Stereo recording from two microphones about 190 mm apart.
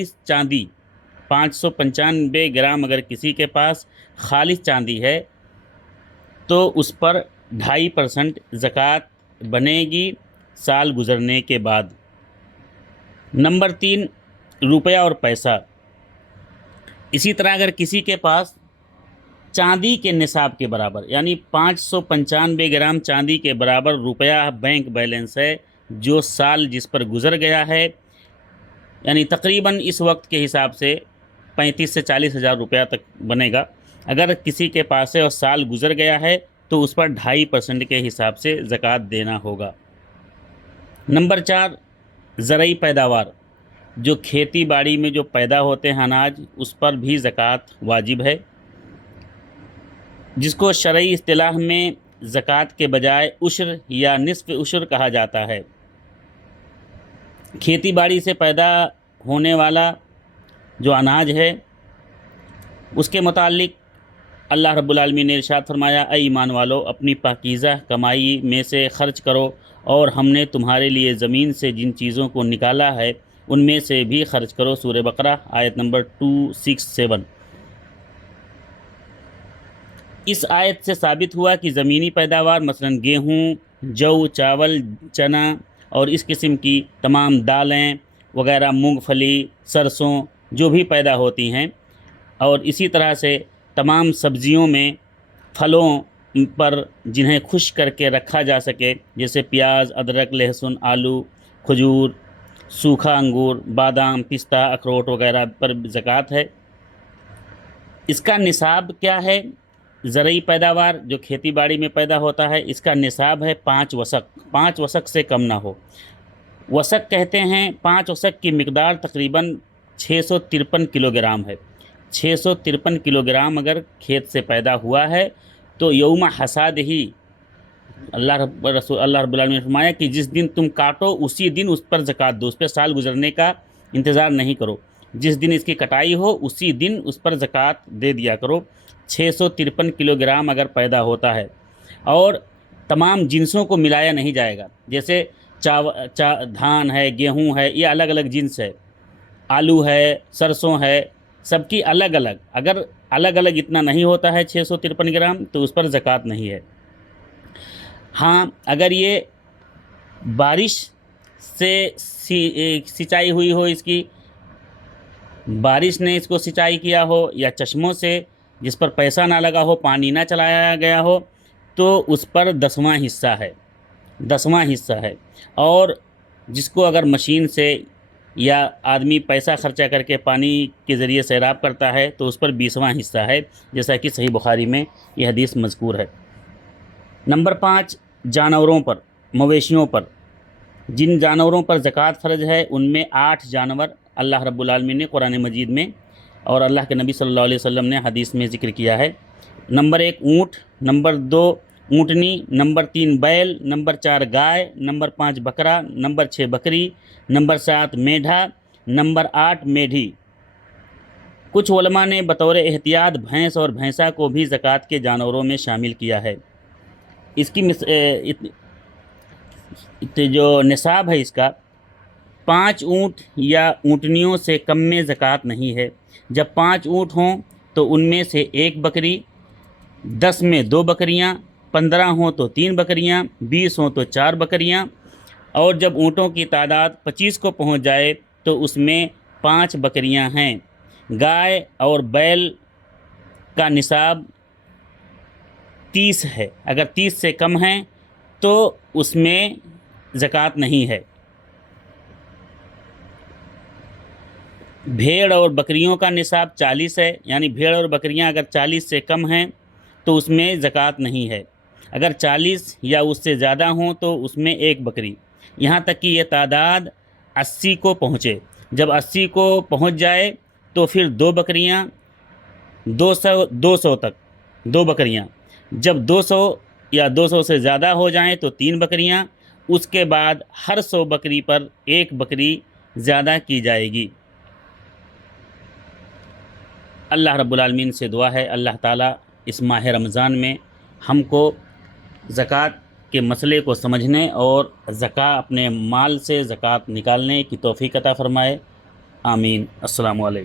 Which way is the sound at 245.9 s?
45° left (ahead or behind).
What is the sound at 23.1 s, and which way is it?
Speech, 45° left (ahead or behind).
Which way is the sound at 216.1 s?
25° left (ahead or behind).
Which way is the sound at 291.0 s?
15° left (ahead or behind).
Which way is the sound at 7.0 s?
35° left (ahead or behind).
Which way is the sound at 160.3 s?
35° left (ahead or behind).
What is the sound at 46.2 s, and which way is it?
Speech, 40° left (ahead or behind).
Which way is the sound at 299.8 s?
5° left (ahead or behind).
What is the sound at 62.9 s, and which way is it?
Speech, 40° left (ahead or behind).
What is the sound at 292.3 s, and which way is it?
Speech, 15° right (ahead or behind).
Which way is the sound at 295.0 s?
30° left (ahead or behind).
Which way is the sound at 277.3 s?
45° left (ahead or behind).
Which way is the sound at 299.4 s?
15° left (ahead or behind).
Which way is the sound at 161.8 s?
50° left (ahead or behind).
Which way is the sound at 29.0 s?
45° left (ahead or behind).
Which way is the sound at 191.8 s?
20° left (ahead or behind).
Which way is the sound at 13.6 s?
40° left (ahead or behind).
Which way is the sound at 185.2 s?
20° left (ahead or behind).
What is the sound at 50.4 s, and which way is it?
Speech, 40° left (ahead or behind).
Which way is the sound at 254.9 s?
40° left (ahead or behind).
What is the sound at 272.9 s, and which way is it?
Speech, 45° left (ahead or behind).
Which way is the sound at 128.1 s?
40° left (ahead or behind).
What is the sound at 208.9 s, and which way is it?
Speech, 30° left (ahead or behind).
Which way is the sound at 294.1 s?
20° left (ahead or behind).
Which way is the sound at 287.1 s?
35° left (ahead or behind).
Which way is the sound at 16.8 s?
50° left (ahead or behind).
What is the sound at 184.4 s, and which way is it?
Speech, 15° left (ahead or behind).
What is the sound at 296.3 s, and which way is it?
Speech, 35° left (ahead or behind).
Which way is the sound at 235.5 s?
45° left (ahead or behind).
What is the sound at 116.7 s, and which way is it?
Speech, 40° left (ahead or behind).